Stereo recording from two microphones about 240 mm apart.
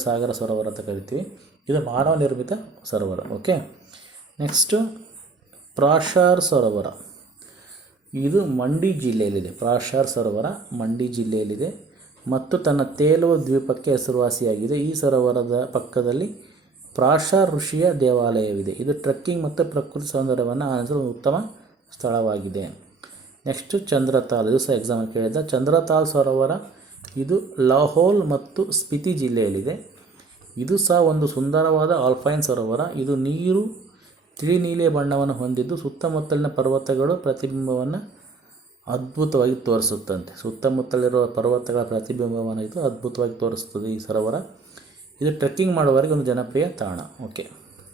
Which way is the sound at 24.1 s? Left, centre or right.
Centre.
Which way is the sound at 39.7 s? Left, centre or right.
Right.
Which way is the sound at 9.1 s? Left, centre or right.
Centre.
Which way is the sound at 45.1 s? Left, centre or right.
Centre.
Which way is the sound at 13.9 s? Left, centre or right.
Centre.